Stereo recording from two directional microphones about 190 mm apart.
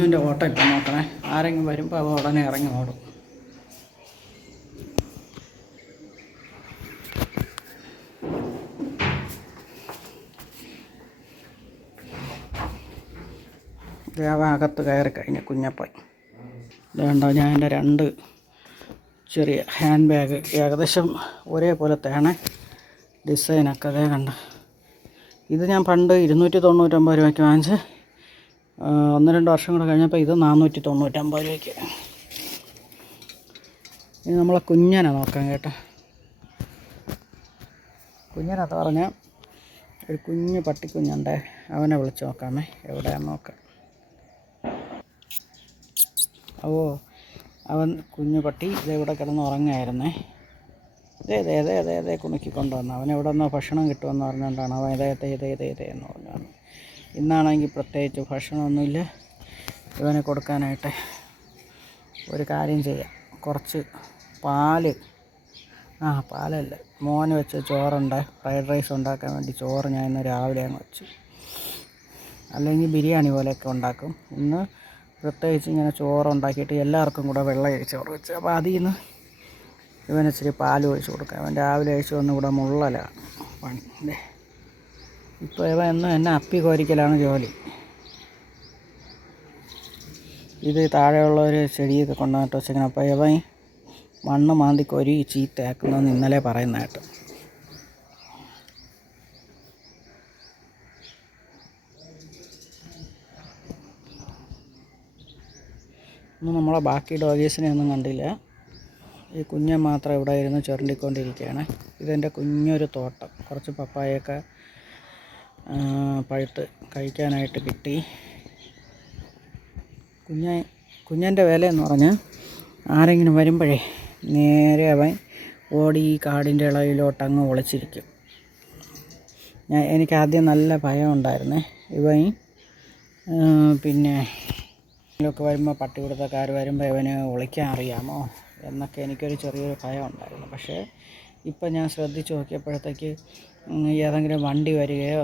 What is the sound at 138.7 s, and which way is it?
Speech, 5° left (ahead or behind).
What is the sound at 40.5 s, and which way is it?
Speech, 15° right (ahead or behind).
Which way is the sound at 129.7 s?
10° right (ahead or behind).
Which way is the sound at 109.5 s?
Centre (ahead or behind).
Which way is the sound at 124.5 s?
15° right (ahead or behind).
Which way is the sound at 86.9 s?
15° right (ahead or behind).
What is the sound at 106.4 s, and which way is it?
Speech, 5° left (ahead or behind).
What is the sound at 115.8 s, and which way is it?
Speech, 5° right (ahead or behind).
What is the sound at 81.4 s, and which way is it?
Speech, 10° right (ahead or behind).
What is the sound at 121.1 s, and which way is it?
Speech, 10° right (ahead or behind).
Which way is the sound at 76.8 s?
10° right (ahead or behind).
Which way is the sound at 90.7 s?
5° right (ahead or behind).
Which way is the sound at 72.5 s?
10° right (ahead or behind).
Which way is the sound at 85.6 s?
Centre (ahead or behind).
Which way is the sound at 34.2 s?
15° right (ahead or behind).